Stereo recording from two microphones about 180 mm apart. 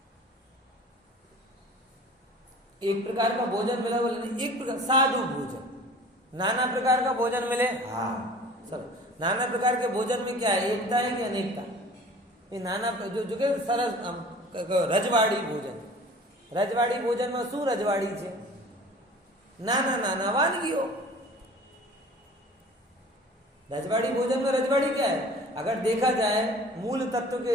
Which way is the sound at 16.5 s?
25° right (ahead or behind).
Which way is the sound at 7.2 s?
10° right (ahead or behind).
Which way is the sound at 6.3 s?
25° right (ahead or behind).